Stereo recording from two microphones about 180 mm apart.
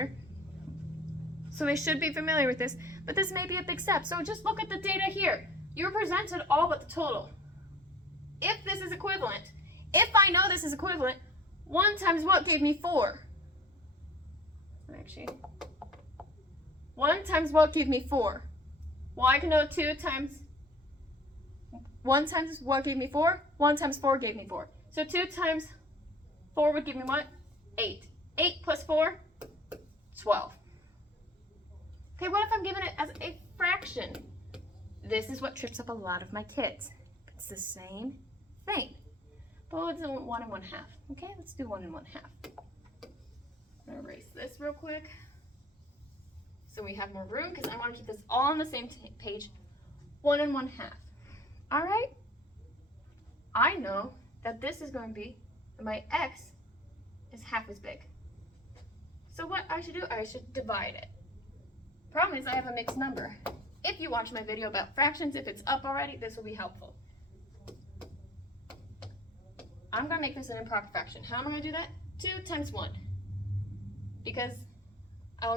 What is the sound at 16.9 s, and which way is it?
A woman's voice, 10° right (ahead or behind).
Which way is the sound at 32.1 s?
10° right (ahead or behind).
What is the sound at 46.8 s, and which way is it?
A woman's voice, 20° left (ahead or behind).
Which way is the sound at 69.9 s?
20° left (ahead or behind).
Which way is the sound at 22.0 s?
25° right (ahead or behind).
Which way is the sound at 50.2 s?
15° left (ahead or behind).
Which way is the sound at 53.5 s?
10° left (ahead or behind).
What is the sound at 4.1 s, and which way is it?
A woman's voice, 10° right (ahead or behind).